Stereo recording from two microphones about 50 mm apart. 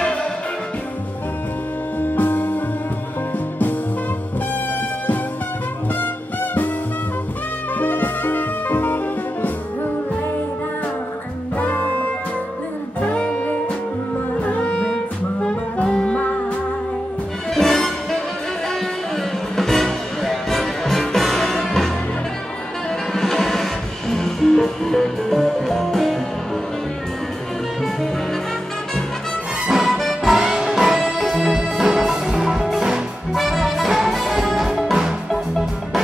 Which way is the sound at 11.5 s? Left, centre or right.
Left.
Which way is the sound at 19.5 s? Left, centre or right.
Centre.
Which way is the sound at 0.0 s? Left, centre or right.
Centre.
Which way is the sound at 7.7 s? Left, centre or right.
Left.